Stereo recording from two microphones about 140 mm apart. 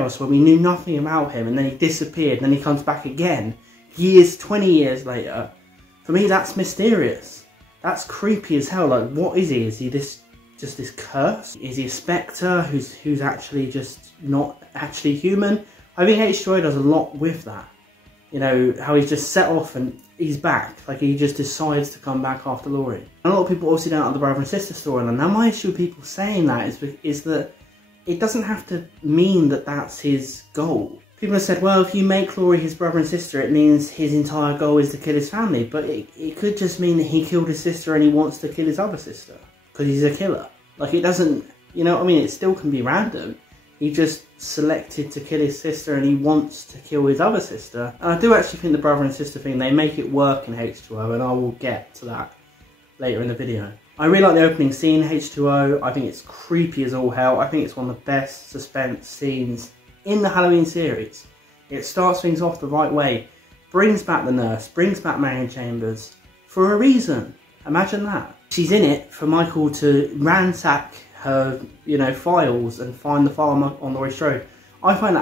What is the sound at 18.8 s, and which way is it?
Speech, 20° right (ahead or behind).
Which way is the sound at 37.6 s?
20° right (ahead or behind).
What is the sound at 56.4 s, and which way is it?
Speech, 20° right (ahead or behind).